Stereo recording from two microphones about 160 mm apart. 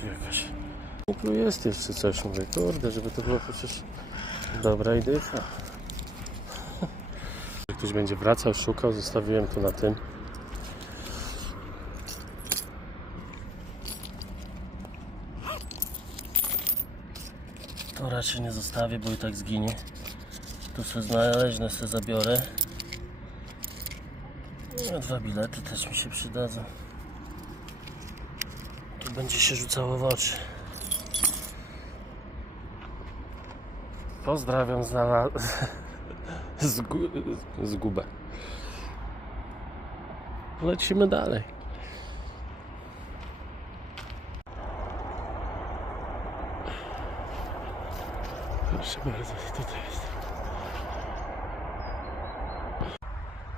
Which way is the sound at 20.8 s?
10° right (ahead or behind).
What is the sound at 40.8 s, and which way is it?
Speech, 20° right (ahead or behind).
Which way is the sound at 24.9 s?
10° right (ahead or behind).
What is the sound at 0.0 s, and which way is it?
Vehicle, 10° right (ahead or behind).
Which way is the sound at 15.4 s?
40° left (ahead or behind).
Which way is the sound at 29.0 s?
20° right (ahead or behind).